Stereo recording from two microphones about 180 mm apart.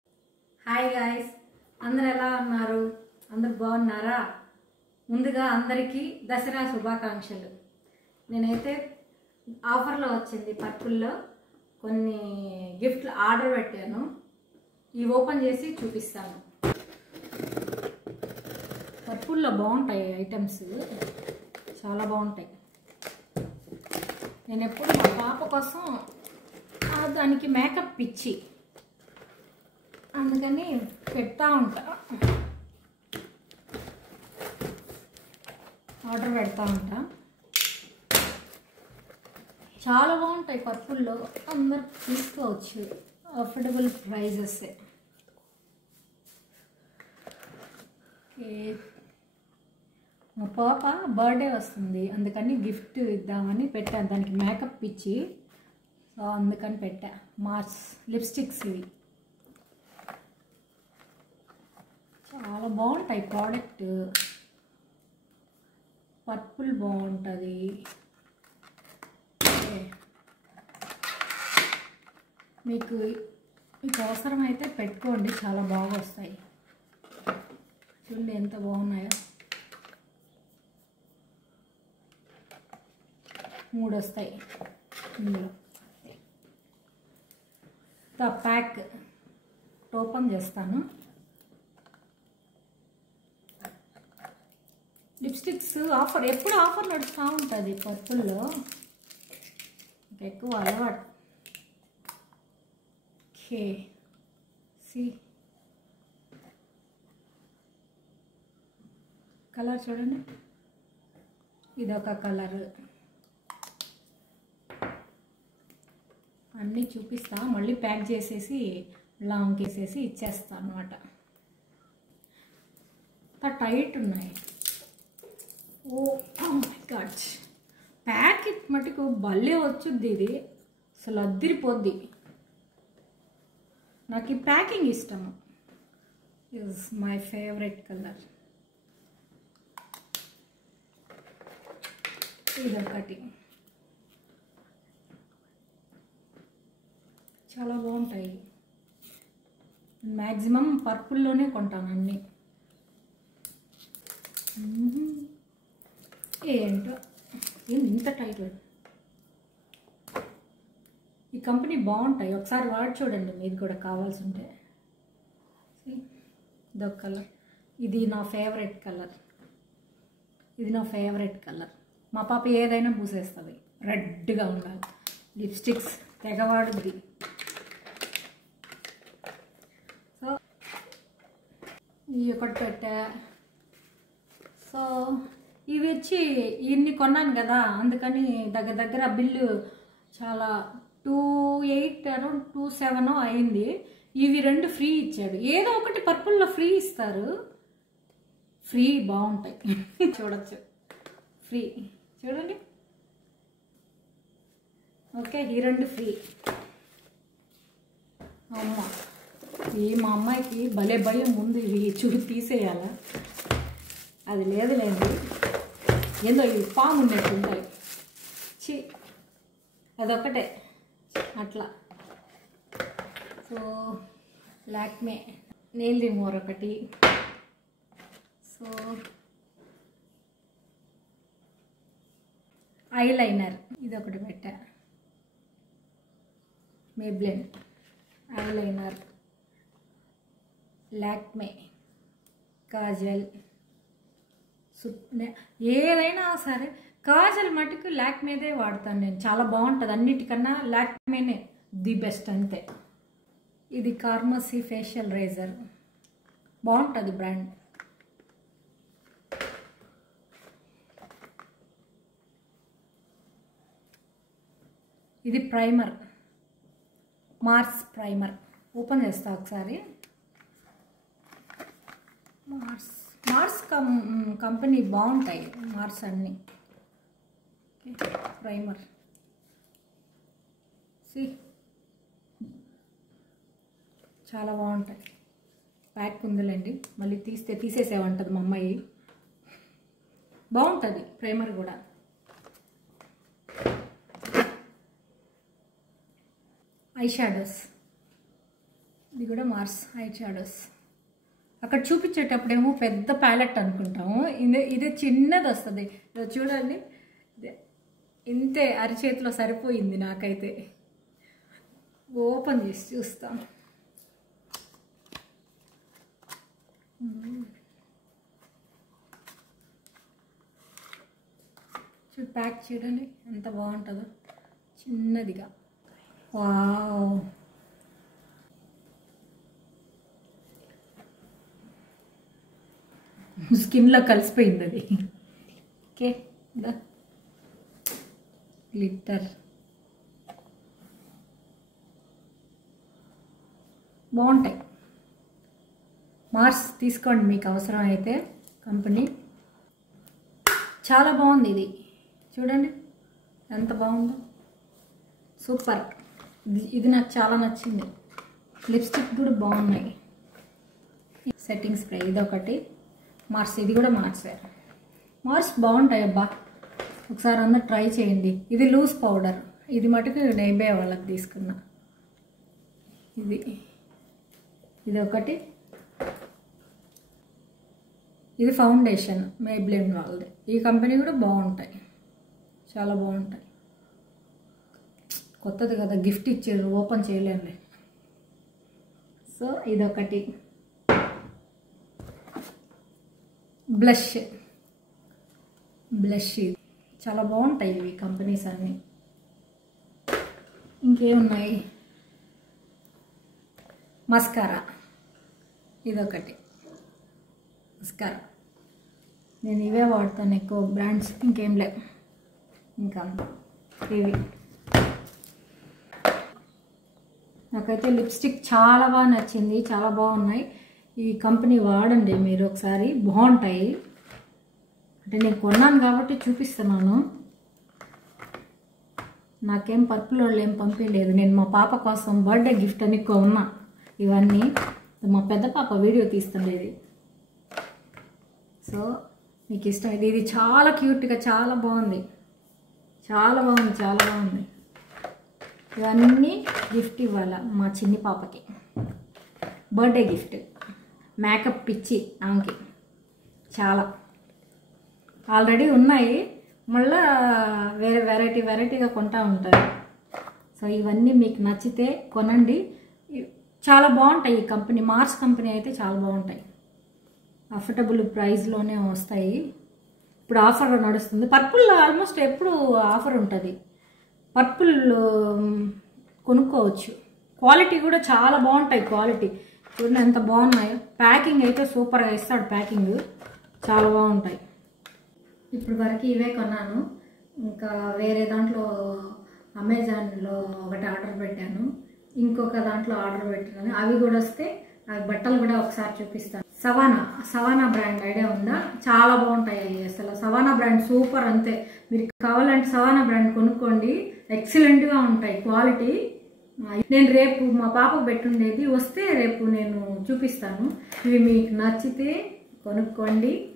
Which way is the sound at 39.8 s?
30° right (ahead or behind).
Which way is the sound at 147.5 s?
40° right (ahead or behind).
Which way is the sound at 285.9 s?
50° right (ahead or behind).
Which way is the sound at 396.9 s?
55° right (ahead or behind).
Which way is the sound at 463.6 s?
45° right (ahead or behind).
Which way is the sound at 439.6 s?
50° right (ahead or behind).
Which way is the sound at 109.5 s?
45° right (ahead or behind).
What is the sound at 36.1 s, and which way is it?
A woman's voice, 40° right (ahead or behind).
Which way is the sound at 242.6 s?
45° right (ahead or behind).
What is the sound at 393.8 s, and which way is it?
A woman's voice, 55° right (ahead or behind).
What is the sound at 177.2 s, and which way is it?
Typewriter, 10° right (ahead or behind).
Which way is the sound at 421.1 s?
40° right (ahead or behind).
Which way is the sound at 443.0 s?
45° right (ahead or behind).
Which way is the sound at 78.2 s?
40° right (ahead or behind).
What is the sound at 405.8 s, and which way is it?
A woman's voice, 60° right (ahead or behind).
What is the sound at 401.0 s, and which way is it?
A woman's voice, 40° right (ahead or behind).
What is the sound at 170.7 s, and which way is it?
A woman's voice, 45° right (ahead or behind).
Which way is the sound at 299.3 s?
50° right (ahead or behind).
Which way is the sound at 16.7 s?
10° right (ahead or behind).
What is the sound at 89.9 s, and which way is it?
Speech, 40° right (ahead or behind).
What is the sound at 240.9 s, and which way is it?
A woman's voice, 45° right (ahead or behind).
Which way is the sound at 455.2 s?
45° right (ahead or behind).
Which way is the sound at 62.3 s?
40° right (ahead or behind).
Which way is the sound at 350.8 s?
45° right (ahead or behind).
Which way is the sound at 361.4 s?
45° right (ahead or behind).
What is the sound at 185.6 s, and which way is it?
A woman's voice, 35° right (ahead or behind).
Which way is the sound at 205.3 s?
40° right (ahead or behind).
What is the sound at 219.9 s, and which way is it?
A woman's voice, 35° right (ahead or behind).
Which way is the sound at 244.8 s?
45° right (ahead or behind).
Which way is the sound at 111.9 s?
40° right (ahead or behind).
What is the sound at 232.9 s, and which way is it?
A woman's voice, 50° right (ahead or behind).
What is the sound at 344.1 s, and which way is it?
Speech, 55° right (ahead or behind).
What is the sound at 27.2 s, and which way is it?
A woman's voice, 40° right (ahead or behind).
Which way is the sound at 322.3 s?
50° right (ahead or behind).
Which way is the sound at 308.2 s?
60° right (ahead or behind).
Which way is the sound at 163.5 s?
35° right (ahead or behind).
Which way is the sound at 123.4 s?
40° right (ahead or behind).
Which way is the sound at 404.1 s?
55° right (ahead or behind).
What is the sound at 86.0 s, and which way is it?
Dog, 35° left (ahead or behind).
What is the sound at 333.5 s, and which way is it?
A woman's voice, 50° right (ahead or behind).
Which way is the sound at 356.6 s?
45° right (ahead or behind).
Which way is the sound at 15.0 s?
Centre (ahead or behind).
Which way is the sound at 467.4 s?
40° right (ahead or behind).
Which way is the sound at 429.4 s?
40° right (ahead or behind).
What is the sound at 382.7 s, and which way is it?
A woman's voice, 60° right (ahead or behind).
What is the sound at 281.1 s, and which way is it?
A woman's voice, 55° right (ahead or behind).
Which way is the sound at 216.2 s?
35° right (ahead or behind).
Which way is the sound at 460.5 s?
40° right (ahead or behind).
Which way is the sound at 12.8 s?
Centre (ahead or behind).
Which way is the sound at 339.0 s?
50° right (ahead or behind).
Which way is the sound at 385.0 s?
55° right (ahead or behind).